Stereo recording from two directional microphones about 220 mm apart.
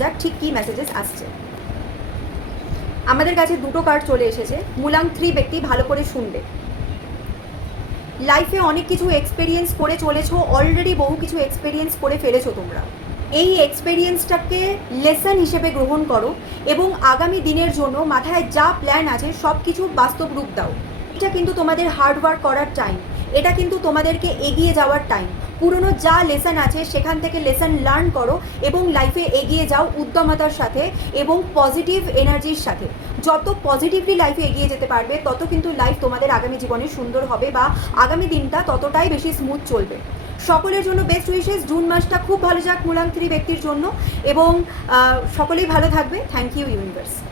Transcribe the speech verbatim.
দেখ ঠিক কী মেসেজেস আসছে। আমাদের কাছে দুটো কার্ড চলে এসেছে। মূলাং থ্রি ব্যক্তি ভালো করে শুনবে। লাইফে অনেক কিছু এক্সপেরিয়েন্স করে চলেছো, অলরেডি বহু কিছু এক্সপেরিয়েন্স করে ফেলেছো তোমরা। এই এক্সপেরিয়েন্সটাকে লেসন হিসেবে গ্রহণ করো এবং আগামী দিনের জন্য মাথায় যা প্ল্যান আছে সব কিছু বাস্তব রূপ দাও। এটা কিন্তু তোমাদের হার্ডওয়ার্ক করার টাইম, এটা কিন্তু তোমাদেরকে এগিয়ে যাওয়ার টাইম। পুরনো যা লেসন আছে সেখান থেকে লেসন লার্ন করো এবং লাইফে এগিয়ে যাও উদ্যমতার সাথে এবং পজিটিভ এনার্জির সাথে। যত পজিটিভলি লাইফে এগিয়ে যেতে পারবে তত কিন্তু লাইফ তোমাদের আগামী জীবনে সুন্দর হবে বা আগামী দিনটা ততটাই বেশি স্মুথ চলবে। সকলের জন্য বেস্ট উইশেস। জুন মাসটা খুব ভালো যাক মূলাং থ্রি ব্যক্তির জন্য এবং সকলেই ভালো থাকবে। Thank you universe.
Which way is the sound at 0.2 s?
15° left (ahead or behind).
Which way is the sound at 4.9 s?
15° left (ahead or behind).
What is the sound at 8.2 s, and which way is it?
A woman's voice, 15° left (ahead or behind).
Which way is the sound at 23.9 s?
15° left (ahead or behind).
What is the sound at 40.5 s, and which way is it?
A woman's voice, 15° left (ahead or behind).